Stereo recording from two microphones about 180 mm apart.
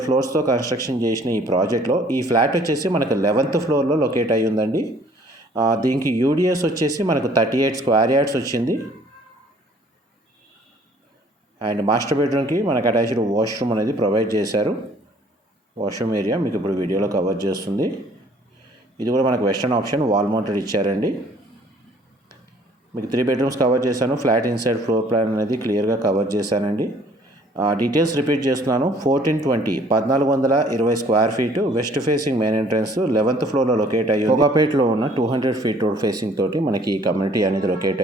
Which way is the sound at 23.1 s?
20° right (ahead or behind).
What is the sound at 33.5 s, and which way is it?
Speech, 40° right (ahead or behind).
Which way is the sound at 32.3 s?
20° right (ahead or behind).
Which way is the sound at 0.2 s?
20° right (ahead or behind).